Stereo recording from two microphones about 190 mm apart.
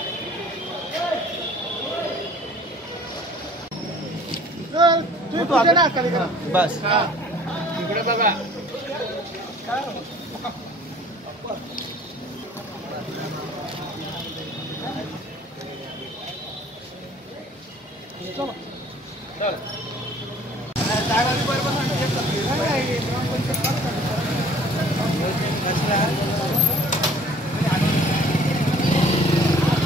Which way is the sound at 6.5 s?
5° right (ahead or behind).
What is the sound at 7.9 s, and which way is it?
Speech, 50° right (ahead or behind).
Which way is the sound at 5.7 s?
20° right (ahead or behind).